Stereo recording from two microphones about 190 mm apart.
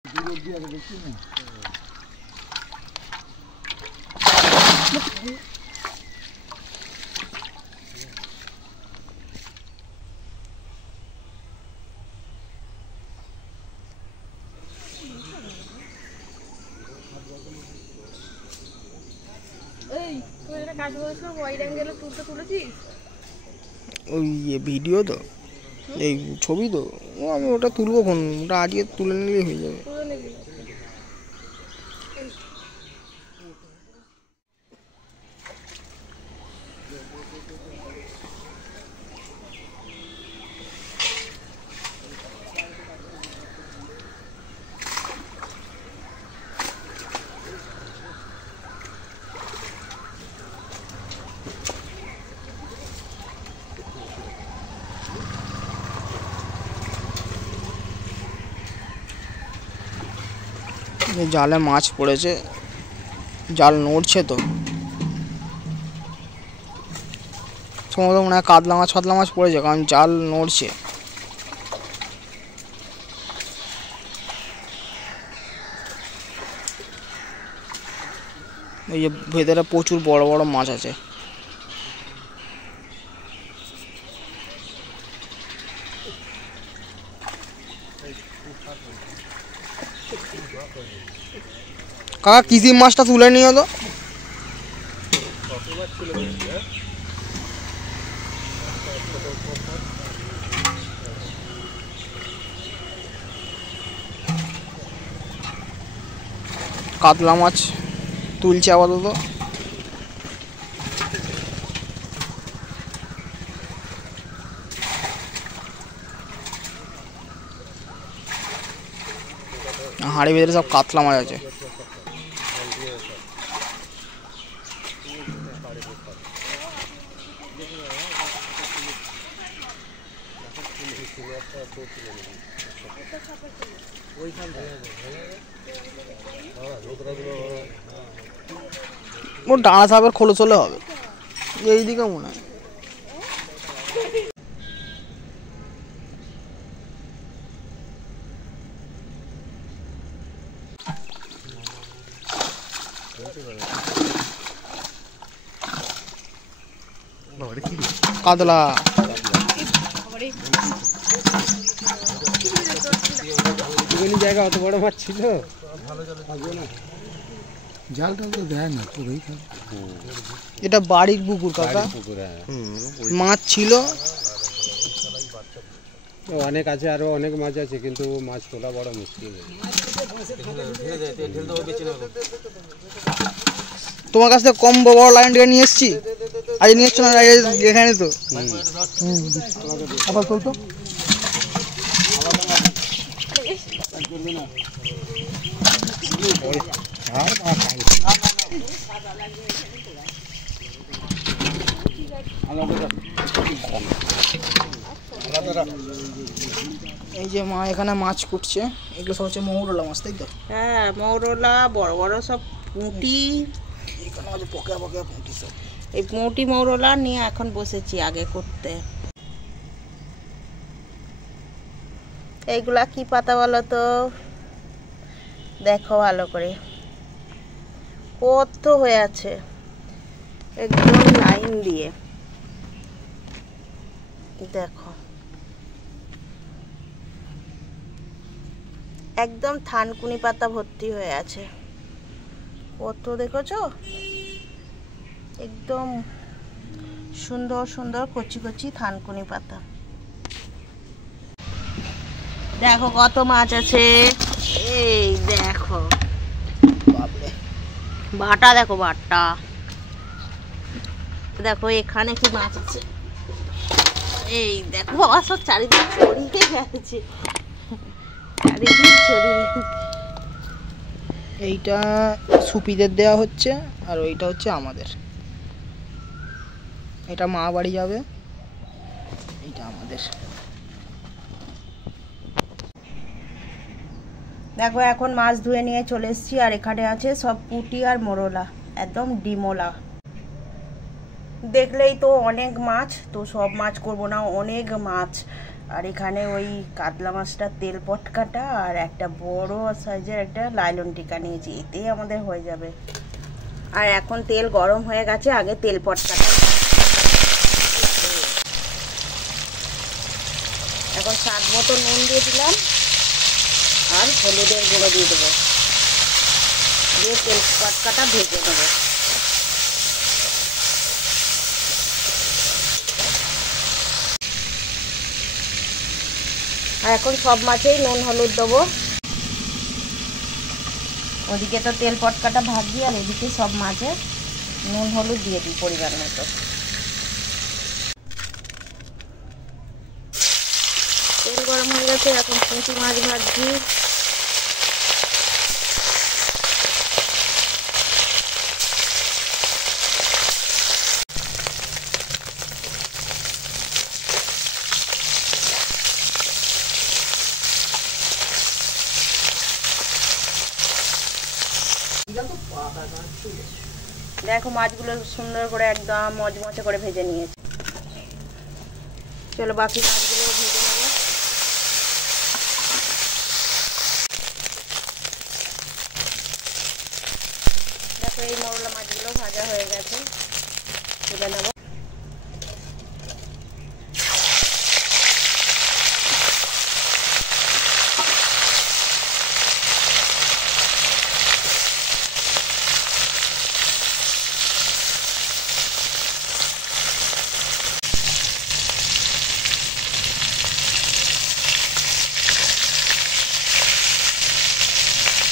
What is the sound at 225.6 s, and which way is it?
Speech, centre (ahead or behind).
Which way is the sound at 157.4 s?
10° right (ahead or behind).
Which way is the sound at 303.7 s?
10° left (ahead or behind).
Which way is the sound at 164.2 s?
45° left (ahead or behind).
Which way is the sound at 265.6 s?
10° right (ahead or behind).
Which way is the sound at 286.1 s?
10° left (ahead or behind).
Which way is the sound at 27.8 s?
5° left (ahead or behind).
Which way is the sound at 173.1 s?
Centre (ahead or behind).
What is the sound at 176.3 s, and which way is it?
Speech, 40° left (ahead or behind).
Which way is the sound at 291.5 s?
15° left (ahead or behind).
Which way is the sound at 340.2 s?
5° right (ahead or behind).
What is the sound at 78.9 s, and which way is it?
Speech, 5° left (ahead or behind).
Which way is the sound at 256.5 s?
40° right (ahead or behind).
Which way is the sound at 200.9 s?
15° right (ahead or behind).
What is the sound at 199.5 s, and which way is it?
Speech, 5° left (ahead or behind).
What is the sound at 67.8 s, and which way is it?
Speech, centre (ahead or behind).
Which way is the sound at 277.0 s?
Centre (ahead or behind).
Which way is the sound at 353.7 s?
Centre (ahead or behind).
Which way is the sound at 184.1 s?
10° left (ahead or behind).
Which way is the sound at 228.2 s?
Centre (ahead or behind).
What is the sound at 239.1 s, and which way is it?
A woman's voice, centre (ahead or behind).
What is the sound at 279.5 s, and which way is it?
Speech, 5° right (ahead or behind).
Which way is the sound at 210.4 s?
65° right (ahead or behind).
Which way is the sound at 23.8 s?
5° right (ahead or behind).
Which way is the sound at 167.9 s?
60° right (ahead or behind).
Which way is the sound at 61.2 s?
5° left (ahead or behind).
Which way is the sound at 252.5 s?
35° left (ahead or behind).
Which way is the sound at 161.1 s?
30° right (ahead or behind).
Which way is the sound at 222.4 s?
Centre (ahead or behind).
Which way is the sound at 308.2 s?
5° right (ahead or behind).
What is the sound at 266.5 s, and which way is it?
Speech, 30° left (ahead or behind).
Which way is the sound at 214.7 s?
10° left (ahead or behind).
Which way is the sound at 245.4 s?
Centre (ahead or behind).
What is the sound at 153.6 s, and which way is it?
Pigeon, centre (ahead or behind).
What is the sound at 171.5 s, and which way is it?
Speech, 40° left (ahead or behind).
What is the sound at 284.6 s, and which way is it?
Speech, 10° left (ahead or behind).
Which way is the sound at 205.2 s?
35° right (ahead or behind).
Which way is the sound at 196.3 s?
35° right (ahead or behind).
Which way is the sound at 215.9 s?
35° right (ahead or behind).